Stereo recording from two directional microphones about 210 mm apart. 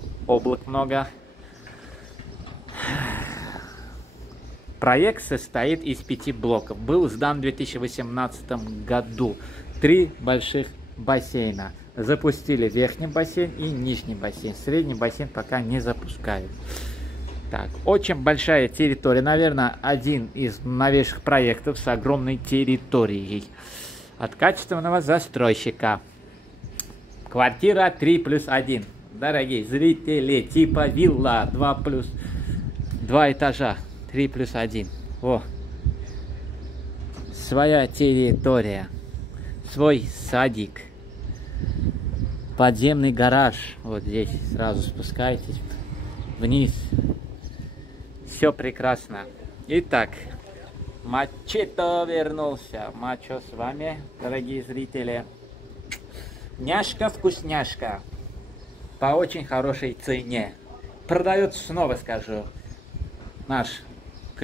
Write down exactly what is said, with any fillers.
облак много. Проект состоит из пяти блоков. Был сдан в две тысячи восемнадцатом году. Три больших бассейна. Запустили верхний бассейн и нижний бассейн. Средний бассейн пока не запускают. Так, очень большая территория. Наверное, один из новейших проектов с огромной территорией. От качественного застройщика. Квартира три плюс один. Дорогие зрители, типа вилла два плюс два этажа. три плюс один. О. Своя территория. Свой садик. Подземный гараж. Вот здесь сразу спускайтесь вниз. Все прекрасно. Итак, Мачето вернулся. Мачо с вами, дорогие зрители. Няшка-вкусняшка. По очень хорошей цене. Продается, снова скажу, наш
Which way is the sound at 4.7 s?
10° left (ahead or behind).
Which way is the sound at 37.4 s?
20° left (ahead or behind).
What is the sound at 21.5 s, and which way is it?
A man's voice, 5° left (ahead or behind).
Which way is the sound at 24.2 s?
5° right (ahead or behind).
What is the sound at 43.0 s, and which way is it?
Speech, 20° left (ahead or behind).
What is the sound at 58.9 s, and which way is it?
Speech, 5° left (ahead or behind).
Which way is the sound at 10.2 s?
25° left (ahead or behind).